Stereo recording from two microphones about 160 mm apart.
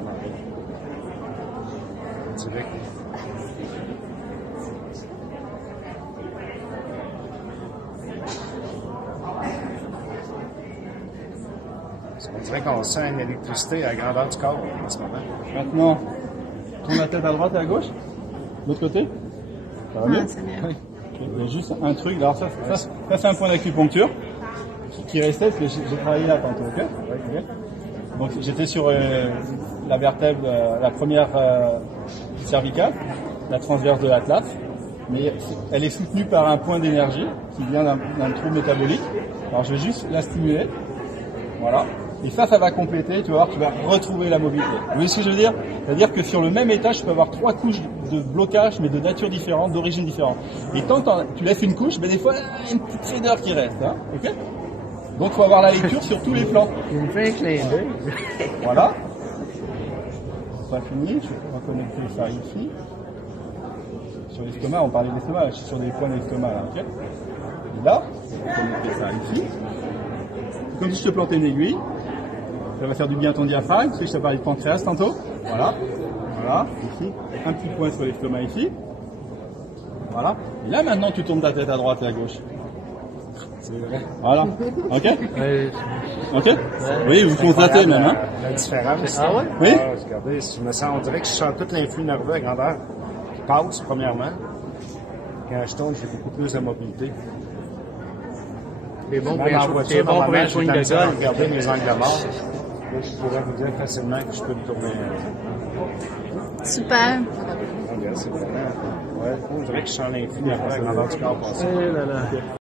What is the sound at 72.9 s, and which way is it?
A man's voice, 30° right (ahead or behind).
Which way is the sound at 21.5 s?
35° right (ahead or behind).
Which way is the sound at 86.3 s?
40° right (ahead or behind).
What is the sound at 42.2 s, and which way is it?
A man's voice, 30° right (ahead or behind).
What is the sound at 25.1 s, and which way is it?
A man's voice, 30° right (ahead or behind).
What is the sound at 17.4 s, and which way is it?
A man's voice, 35° right (ahead or behind).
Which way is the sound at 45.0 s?
35° right (ahead or behind).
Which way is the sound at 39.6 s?
30° right (ahead or behind).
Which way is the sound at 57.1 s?
10° left (ahead or behind).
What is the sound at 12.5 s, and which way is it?
Speech, 25° right (ahead or behind).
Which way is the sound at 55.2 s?
35° right (ahead or behind).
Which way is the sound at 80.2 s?
30° right (ahead or behind).